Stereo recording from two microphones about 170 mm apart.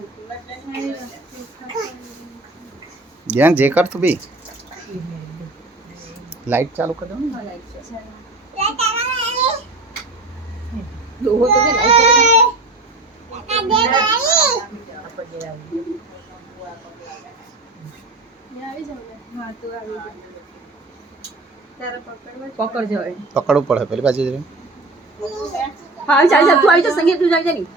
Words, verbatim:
ज्ञान जे कर तू भी लाइट चालू कर दो ना। दो हो तो दे लाइट चालू कर हां तो આવી તારા પકડવા પકડ જવાય પકડવું પડે પેલી બાજુ હા જા જા તું આવી જા સંગીત તું જા જા ની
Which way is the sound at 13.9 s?
25° right (ahead or behind).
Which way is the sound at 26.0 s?
5° left (ahead or behind).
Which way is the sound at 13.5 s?
35° right (ahead or behind).